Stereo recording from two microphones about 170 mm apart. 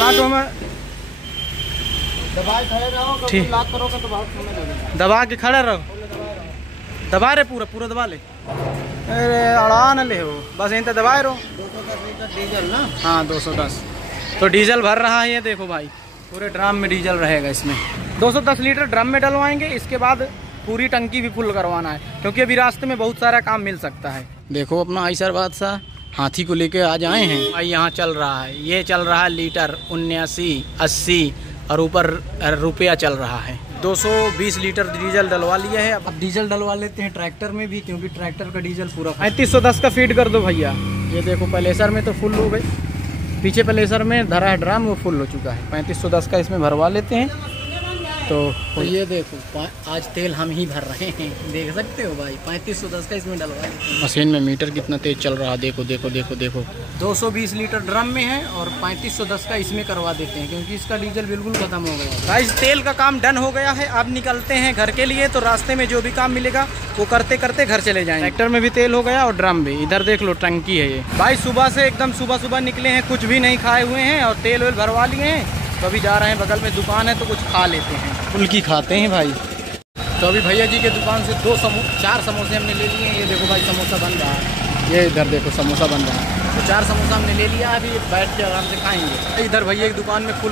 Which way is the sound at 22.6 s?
5° right (ahead or behind).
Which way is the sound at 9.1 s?
20° left (ahead or behind).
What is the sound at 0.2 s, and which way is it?
Speech, 15° left (ahead or behind).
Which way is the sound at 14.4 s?
Centre (ahead or behind).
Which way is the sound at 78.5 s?
Centre (ahead or behind).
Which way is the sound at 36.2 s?
20° right (ahead or behind).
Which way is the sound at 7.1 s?
5° right (ahead or behind).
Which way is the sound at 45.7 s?
5° left (ahead or behind).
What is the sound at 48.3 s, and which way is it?
Speech, 10° right (ahead or behind).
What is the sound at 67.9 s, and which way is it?
Speech, 5° right (ahead or behind).